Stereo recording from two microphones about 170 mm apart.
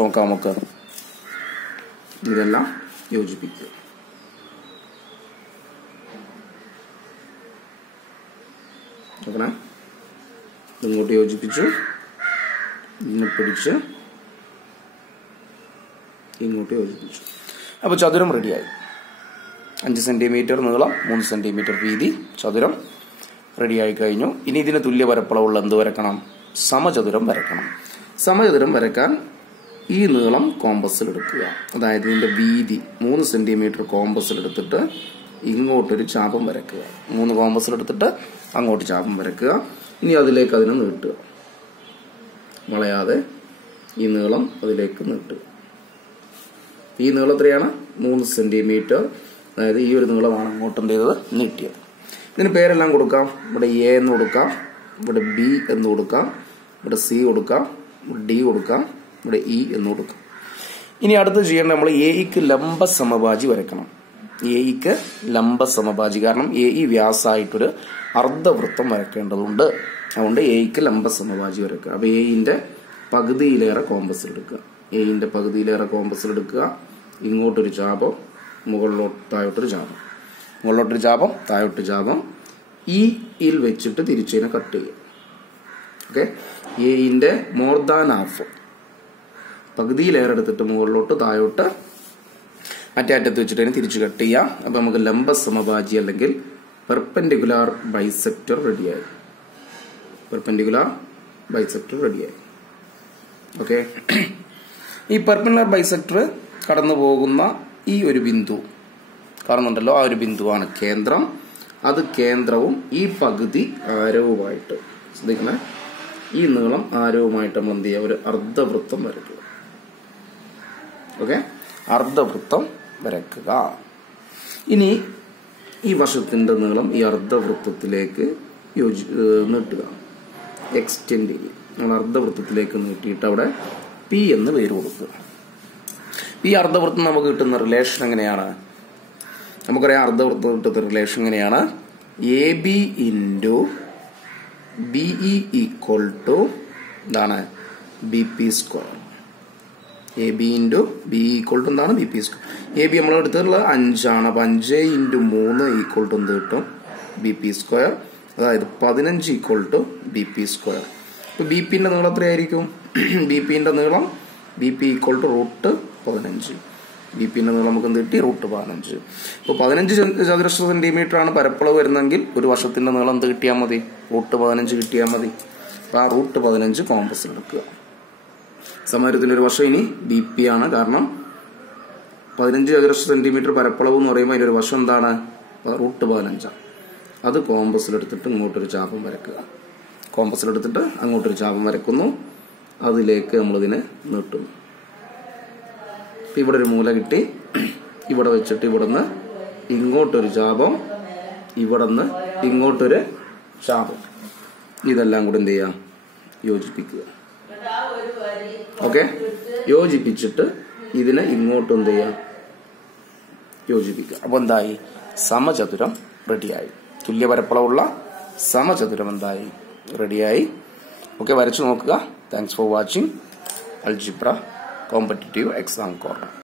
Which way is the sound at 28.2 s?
80° left.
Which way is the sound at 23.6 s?
40° left (ahead or behind).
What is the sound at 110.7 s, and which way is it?
Speech, 85° left.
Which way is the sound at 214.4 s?
40° left (ahead or behind).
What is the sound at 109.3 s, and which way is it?
A man's voice, 50° left (ahead or behind).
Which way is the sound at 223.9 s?
45° left (ahead or behind).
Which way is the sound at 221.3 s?
35° left (ahead or behind).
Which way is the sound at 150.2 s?
80° left.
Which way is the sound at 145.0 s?
90° left.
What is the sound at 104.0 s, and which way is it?
Speech, 65° left (ahead or behind).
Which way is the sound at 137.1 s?
90° left.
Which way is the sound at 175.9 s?
90° left.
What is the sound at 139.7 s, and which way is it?
Speech, 90° left.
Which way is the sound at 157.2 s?
90° left.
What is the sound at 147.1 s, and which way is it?
Speech, 65° left (ahead or behind).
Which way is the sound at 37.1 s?
65° left (ahead or behind).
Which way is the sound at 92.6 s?
60° left (ahead or behind).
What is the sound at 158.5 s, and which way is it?
Speech, 90° left.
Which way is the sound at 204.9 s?
90° left.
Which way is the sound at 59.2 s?
85° left.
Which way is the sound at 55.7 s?
90° left.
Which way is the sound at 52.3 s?
90° left.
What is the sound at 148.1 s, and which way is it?
Speech, 90° left.